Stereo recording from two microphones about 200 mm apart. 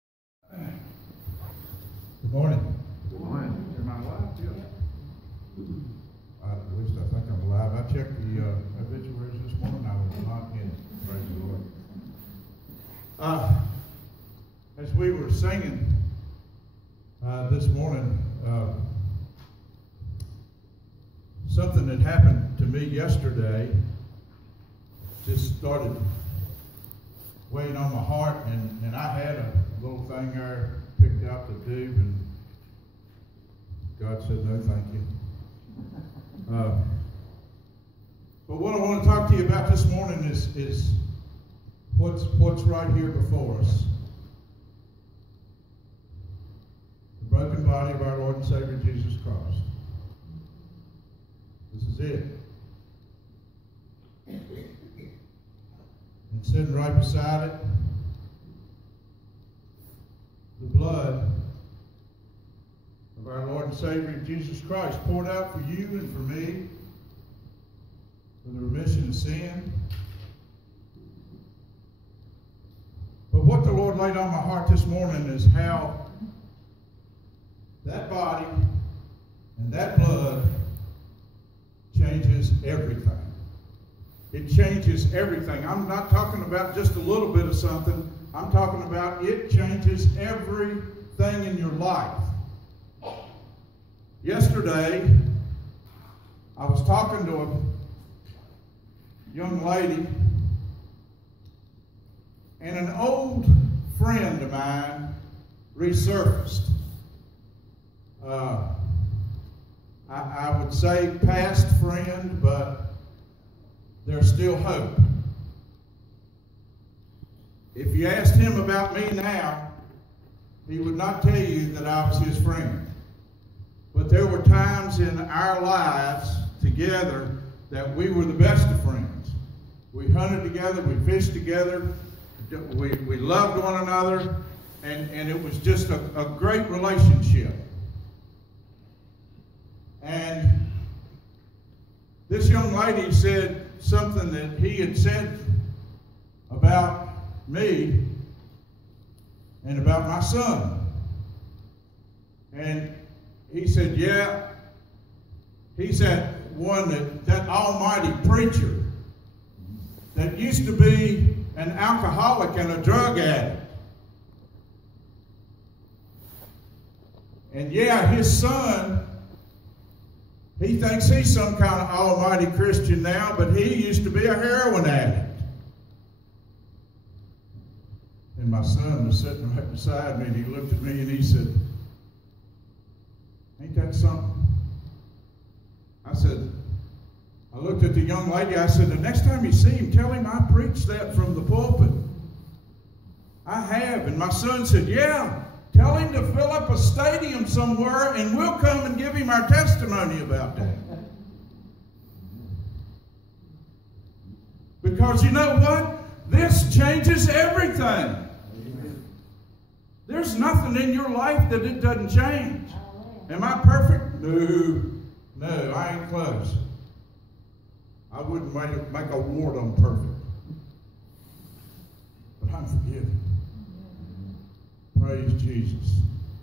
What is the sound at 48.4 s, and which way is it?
A man's voice, 45° left (ahead or behind).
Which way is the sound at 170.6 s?
45° left (ahead or behind).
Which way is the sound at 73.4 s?
45° left (ahead or behind).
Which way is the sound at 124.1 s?
45° left (ahead or behind).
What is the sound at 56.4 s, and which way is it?
A man's voice, 45° left (ahead or behind).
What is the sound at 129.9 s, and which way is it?
A man's voice, 45° left (ahead or behind).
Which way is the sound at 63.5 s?
45° left (ahead or behind).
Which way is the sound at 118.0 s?
45° left (ahead or behind).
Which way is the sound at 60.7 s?
45° left (ahead or behind).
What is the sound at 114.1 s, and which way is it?
A man's voice, 45° left (ahead or behind).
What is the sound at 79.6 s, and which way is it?
A man's voice, 45° left (ahead or behind).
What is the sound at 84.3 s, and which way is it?
A man's voice, 45° left (ahead or behind).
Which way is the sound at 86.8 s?
45° left (ahead or behind).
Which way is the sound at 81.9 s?
45° left (ahead or behind).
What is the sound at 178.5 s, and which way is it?
Speech, 50° left (ahead or behind).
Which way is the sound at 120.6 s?
45° left (ahead or behind).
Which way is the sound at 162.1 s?
45° left (ahead or behind).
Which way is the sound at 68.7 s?
45° left (ahead or behind).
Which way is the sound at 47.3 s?
45° left (ahead or behind).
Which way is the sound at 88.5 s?
45° left (ahead or behind).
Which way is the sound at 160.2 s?
50° left (ahead or behind).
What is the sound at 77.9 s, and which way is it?
A man's voice, 45° left (ahead or behind).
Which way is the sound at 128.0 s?
45° left (ahead or behind).